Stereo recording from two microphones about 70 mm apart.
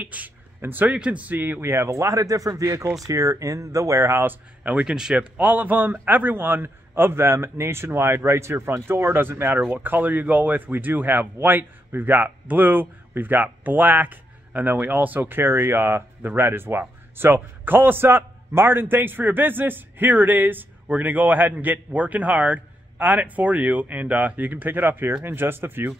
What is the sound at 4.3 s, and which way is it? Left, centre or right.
Speech, centre.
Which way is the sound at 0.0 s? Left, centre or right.
Right.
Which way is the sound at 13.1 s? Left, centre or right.
Right.